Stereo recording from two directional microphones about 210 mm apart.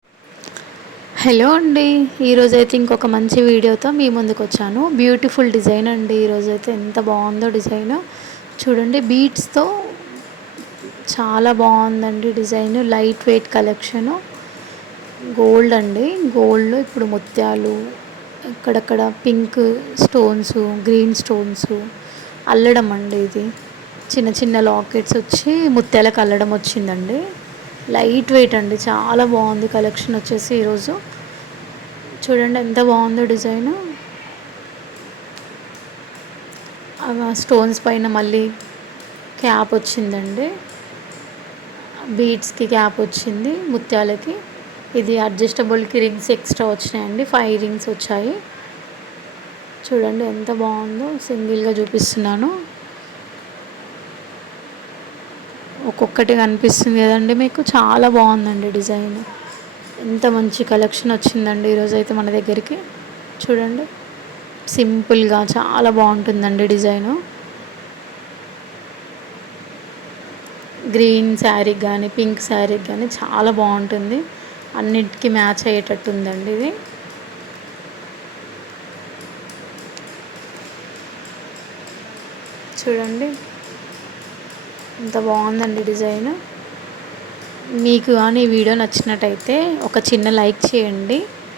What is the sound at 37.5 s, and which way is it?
Speech, 30° right (ahead or behind).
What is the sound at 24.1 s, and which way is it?
Speech, 35° right (ahead or behind).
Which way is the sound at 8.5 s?
35° right (ahead or behind).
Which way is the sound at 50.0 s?
25° right (ahead or behind).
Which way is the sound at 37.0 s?
25° right (ahead or behind).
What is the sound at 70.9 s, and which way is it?
A woman's voice, 30° right (ahead or behind).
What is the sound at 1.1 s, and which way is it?
A woman's voice, 40° right (ahead or behind).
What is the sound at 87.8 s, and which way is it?
A woman's voice, 35° right (ahead or behind).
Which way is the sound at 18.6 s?
35° right (ahead or behind).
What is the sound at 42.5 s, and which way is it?
Speech, 30° right (ahead or behind).